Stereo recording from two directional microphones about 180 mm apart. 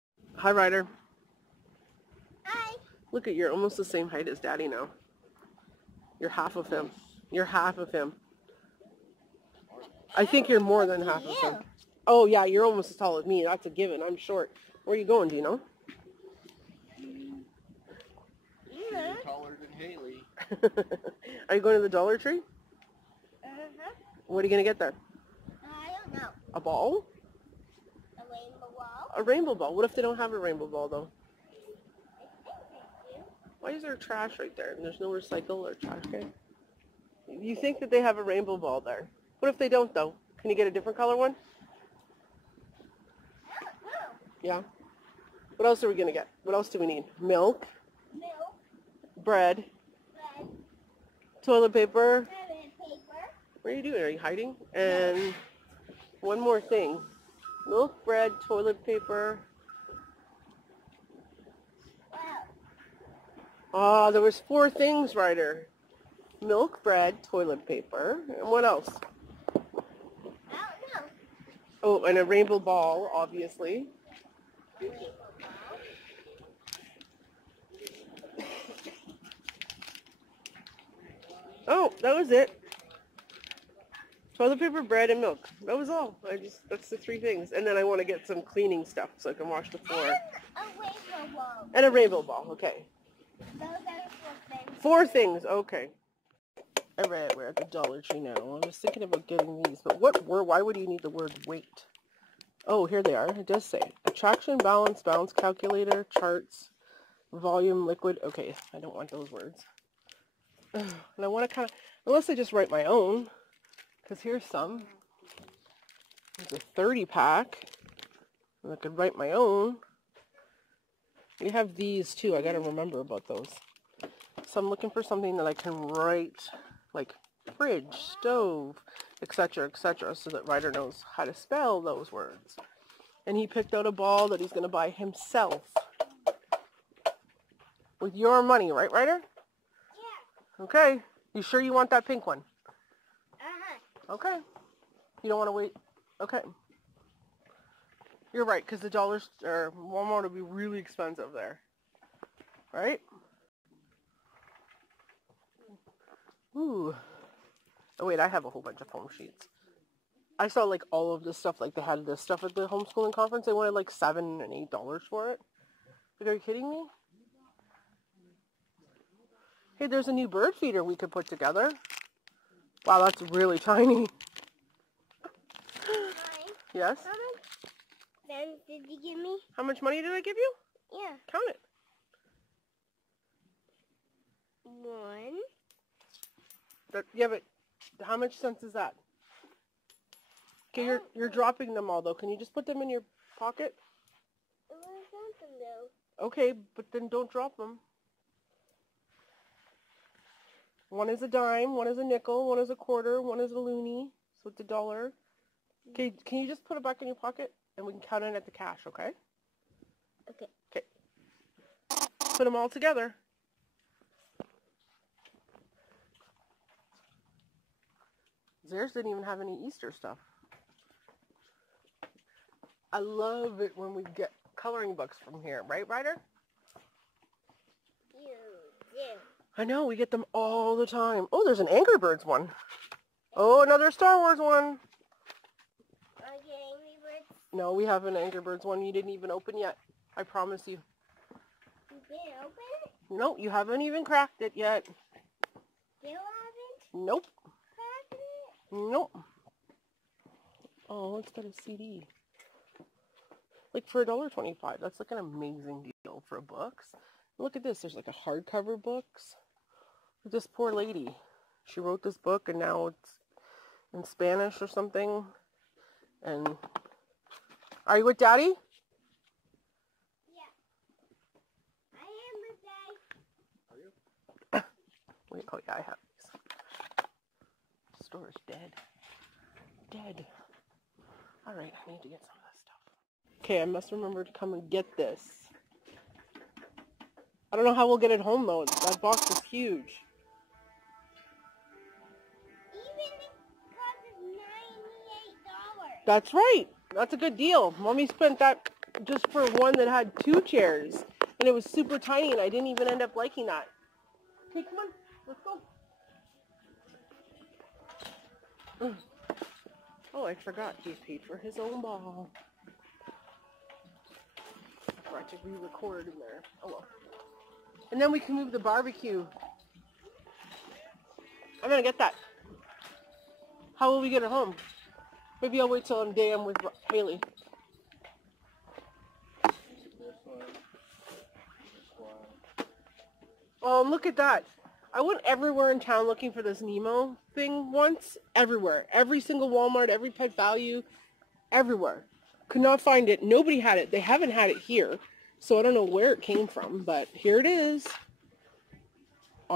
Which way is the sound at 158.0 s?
25° left (ahead or behind).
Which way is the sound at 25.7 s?
25° left (ahead or behind).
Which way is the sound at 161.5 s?
30° left (ahead or behind).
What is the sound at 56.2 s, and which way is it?
Speech, centre (ahead or behind).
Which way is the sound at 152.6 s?
10° left (ahead or behind).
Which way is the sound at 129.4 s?
35° left (ahead or behind).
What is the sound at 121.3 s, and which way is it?
Speech, 30° left (ahead or behind).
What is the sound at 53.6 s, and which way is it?
Speech, 5° left (ahead or behind).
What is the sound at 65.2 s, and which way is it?
Speech, 5° left (ahead or behind).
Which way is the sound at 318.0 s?
15° right (ahead or behind).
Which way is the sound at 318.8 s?
15° right (ahead or behind).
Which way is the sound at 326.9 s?
25° left (ahead or behind).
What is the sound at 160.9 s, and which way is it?
Speech, centre (ahead or behind).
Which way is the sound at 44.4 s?
35° left (ahead or behind).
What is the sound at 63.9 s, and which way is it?
Speech, 15° left (ahead or behind).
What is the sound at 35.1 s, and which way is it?
Speech, 20° left (ahead or behind).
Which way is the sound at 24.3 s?
15° left (ahead or behind).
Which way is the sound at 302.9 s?
5° right (ahead or behind).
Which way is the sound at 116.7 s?
35° left (ahead or behind).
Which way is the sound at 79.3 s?
50° right (ahead or behind).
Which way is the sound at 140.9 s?
35° left (ahead or behind).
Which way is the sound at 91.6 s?
20° left (ahead or behind).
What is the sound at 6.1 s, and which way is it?
Speech, 15° left (ahead or behind).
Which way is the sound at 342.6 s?
25° left (ahead or behind).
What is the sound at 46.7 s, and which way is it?
Speech, 20° left (ahead or behind).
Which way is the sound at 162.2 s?
15° left (ahead or behind).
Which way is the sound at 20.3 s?
20° left (ahead or behind).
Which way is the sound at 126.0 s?
30° left (ahead or behind).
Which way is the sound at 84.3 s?
20° right (ahead or behind).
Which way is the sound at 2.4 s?
Centre (ahead or behind).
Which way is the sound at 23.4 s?
25° left (ahead or behind).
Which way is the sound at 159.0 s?
25° left (ahead or behind).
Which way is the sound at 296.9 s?
Centre (ahead or behind).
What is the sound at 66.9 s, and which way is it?
Speech, 25° left (ahead or behind).